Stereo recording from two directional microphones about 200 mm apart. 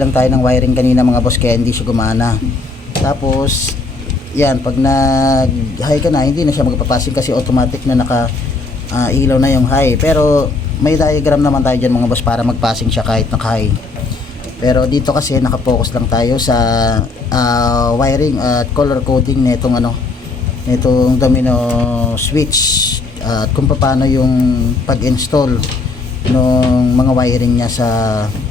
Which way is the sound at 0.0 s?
10° left (ahead or behind).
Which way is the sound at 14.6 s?
20° left (ahead or behind).